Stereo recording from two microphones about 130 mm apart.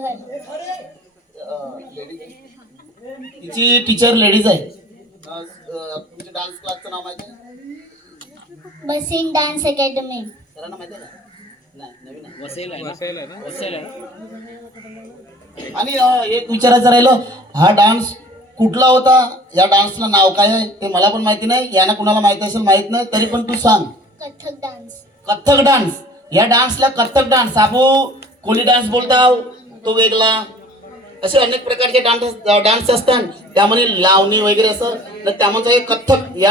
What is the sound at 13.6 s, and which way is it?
Speech, 50° left (ahead or behind).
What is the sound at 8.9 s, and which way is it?
A child's voice, 30° right (ahead or behind).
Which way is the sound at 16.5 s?
30° right (ahead or behind).